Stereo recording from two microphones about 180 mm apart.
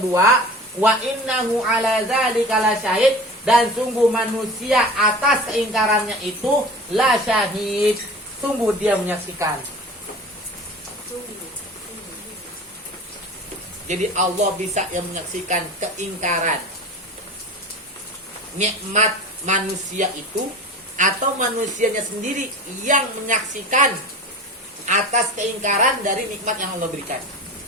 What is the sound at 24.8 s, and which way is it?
Speech, 40° right (ahead or behind).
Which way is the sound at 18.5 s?
40° right (ahead or behind).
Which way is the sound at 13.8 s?
40° right (ahead or behind).